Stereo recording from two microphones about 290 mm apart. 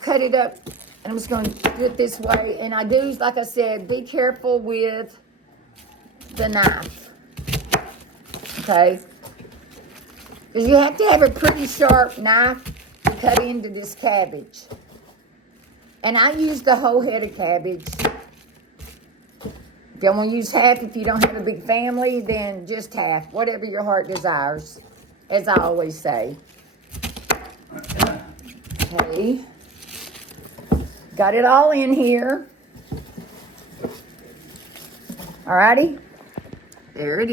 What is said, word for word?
cut it up, and I'm just going to do it this way. And I do, like I said, be careful with the knife. Okay? Because you have to have a pretty sharp knife to cut into this cabbage. And I use the whole head of cabbage. If you want to use half, if you don't have a big family, then just half. Whatever your heart desires, as I always say. Okay. Got it all in here. Alrighty. There it is.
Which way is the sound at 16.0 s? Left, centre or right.
Centre.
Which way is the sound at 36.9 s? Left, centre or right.
Centre.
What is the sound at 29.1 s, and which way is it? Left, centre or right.
Speech, centre.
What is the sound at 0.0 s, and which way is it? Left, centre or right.
Speech, centre.